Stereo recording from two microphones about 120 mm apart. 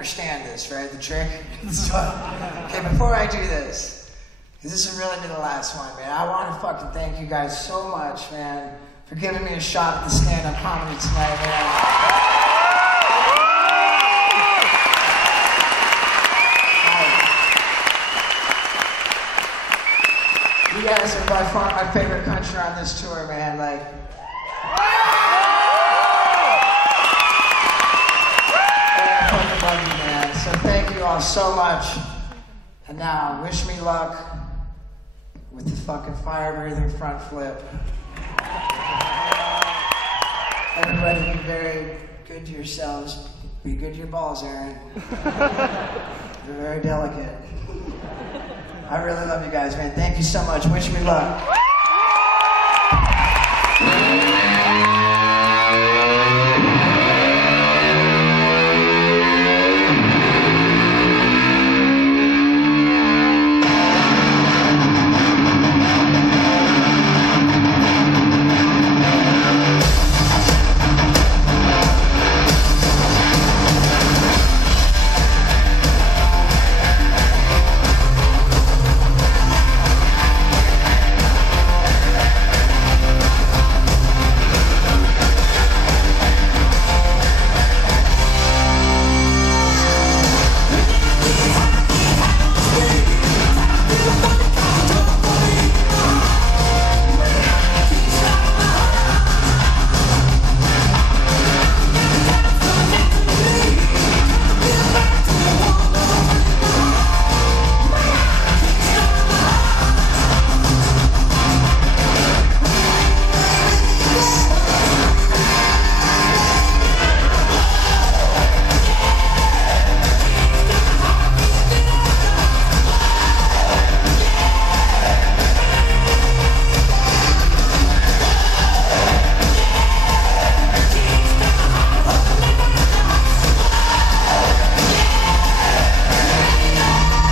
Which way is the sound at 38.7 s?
10° left (ahead or behind).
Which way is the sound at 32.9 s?
30° left (ahead or behind).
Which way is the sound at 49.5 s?
30° left (ahead or behind).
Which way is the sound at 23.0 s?
30° left (ahead or behind).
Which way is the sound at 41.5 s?
30° left (ahead or behind).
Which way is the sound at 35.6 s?
30° left (ahead or behind).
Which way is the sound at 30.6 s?
25° left (ahead or behind).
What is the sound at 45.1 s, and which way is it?
Speech, 20° right (ahead or behind).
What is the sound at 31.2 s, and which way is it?
Speech, 30° left (ahead or behind).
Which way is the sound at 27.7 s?
10° left (ahead or behind).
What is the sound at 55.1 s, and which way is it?
Music, 35° left (ahead or behind).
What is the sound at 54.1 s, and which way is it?
Vehicle, 35° left (ahead or behind).